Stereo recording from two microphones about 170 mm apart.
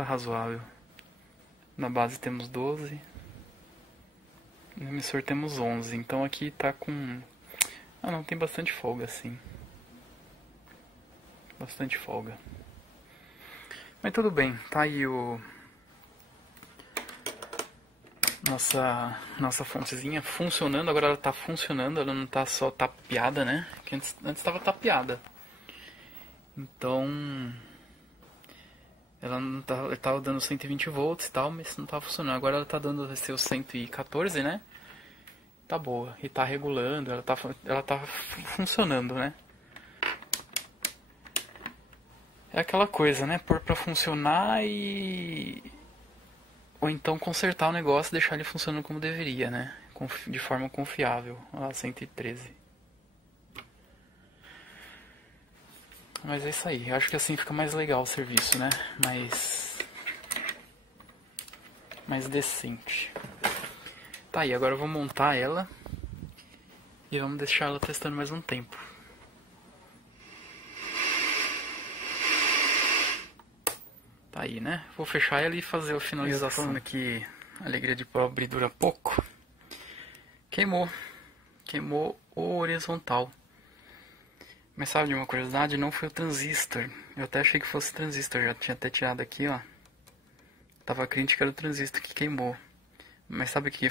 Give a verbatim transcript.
razoável. Na base temos doze. No emissor temos onze. Então aqui tá com... Ah não, tem bastante folga sim. Bastante folga. Mas tudo bem, tá aí o... Nossa, nossa fontezinha funcionando. Agora ela tá funcionando, ela não tá só tapeada, né? Que antes, antes tava tapeada. Então... Ela não tá, ela tava dando cento e vinte volts e tal, mas não tava funcionando. Agora ela tá dando seus cento e quatorze, né? Tá boa. E tá regulando, ela tá, ela tá funcionando, né? É aquela coisa, né? Pôr pra funcionar e... Ou então consertar o negócio e deixar ele funcionando como deveria, né? De forma confiável. Olha lá, cento e treze. Mas é isso aí. Acho que assim fica mais legal o serviço, né? Mais... Mais decente. Tá aí, agora eu vou montar ela. E vamos deixar ela testando mais um tempo. Tá aí, né? Vou fechar ela e fazer a finalização. Falando aqui, alegria de pobre dura pouco. Queimou. Queimou o horizontal. Mas sabe de uma curiosidade? Não foi o transistor. Eu até achei que fosse transistor. Já tinha até tirado aqui, ó. Tava crente que era o transistor que queimou. Mas sabe o que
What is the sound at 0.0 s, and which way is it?
Speech, centre (ahead or behind).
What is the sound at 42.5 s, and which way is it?
Speech, 10° left (ahead or behind).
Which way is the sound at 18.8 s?
20° left (ahead or behind).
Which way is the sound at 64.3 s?
10° right (ahead or behind).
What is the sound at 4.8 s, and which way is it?
Speech, centre (ahead or behind).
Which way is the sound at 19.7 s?
Centre (ahead or behind).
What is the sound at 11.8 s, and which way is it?
Speech, 10° right (ahead or behind).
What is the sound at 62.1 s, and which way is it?
Speech, 35° left (ahead or behind).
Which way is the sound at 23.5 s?
Centre (ahead or behind).